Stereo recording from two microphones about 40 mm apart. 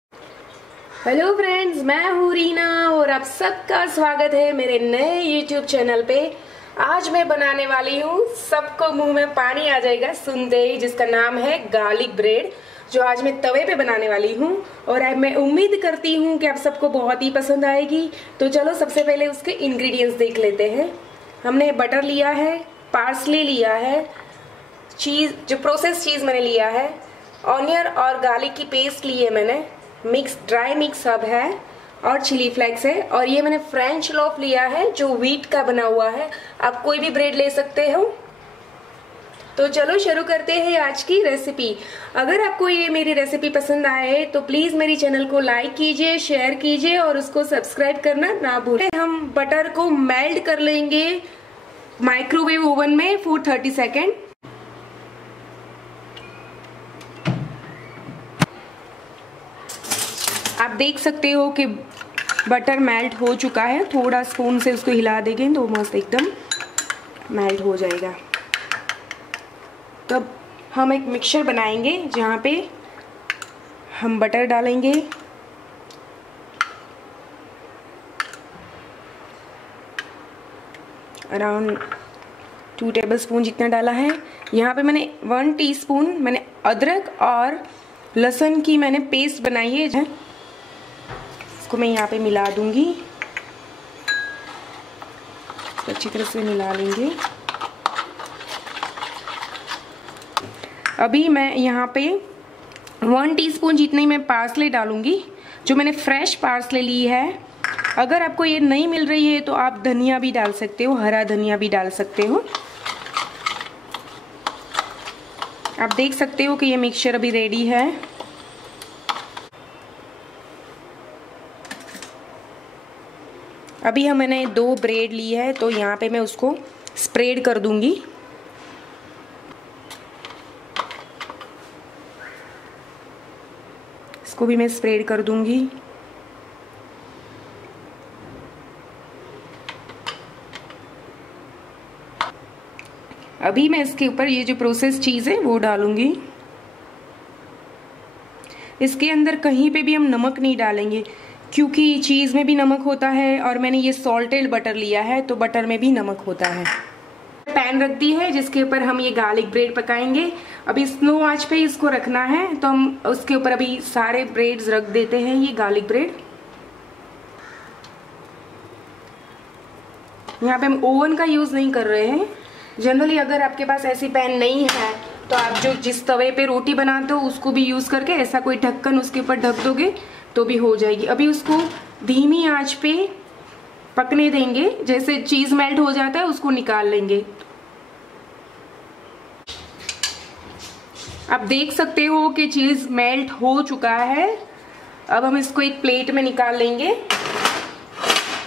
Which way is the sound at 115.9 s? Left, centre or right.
Centre.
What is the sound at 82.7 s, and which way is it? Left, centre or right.
A woman's voice, centre.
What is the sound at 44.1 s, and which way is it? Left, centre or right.
A woman's voice, centre.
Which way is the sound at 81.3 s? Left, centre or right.
Right.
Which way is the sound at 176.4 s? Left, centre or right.
Right.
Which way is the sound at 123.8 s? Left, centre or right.
Centre.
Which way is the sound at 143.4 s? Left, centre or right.
Right.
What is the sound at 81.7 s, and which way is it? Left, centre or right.
Speech, centre.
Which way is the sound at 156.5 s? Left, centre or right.
Centre.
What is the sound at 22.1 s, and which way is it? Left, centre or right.
A woman's voice, right.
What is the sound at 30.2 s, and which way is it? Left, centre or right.
A woman's voice, centre.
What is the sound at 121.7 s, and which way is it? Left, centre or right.
Typing, centre.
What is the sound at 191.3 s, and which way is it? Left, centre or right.
A woman's voice, right.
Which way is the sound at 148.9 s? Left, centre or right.
Right.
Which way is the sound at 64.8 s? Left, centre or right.
Right.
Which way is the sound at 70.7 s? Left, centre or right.
Centre.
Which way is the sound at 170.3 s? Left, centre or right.
Right.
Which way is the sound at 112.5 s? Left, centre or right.
Centre.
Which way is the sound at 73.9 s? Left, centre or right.
Centre.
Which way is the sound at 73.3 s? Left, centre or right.
Centre.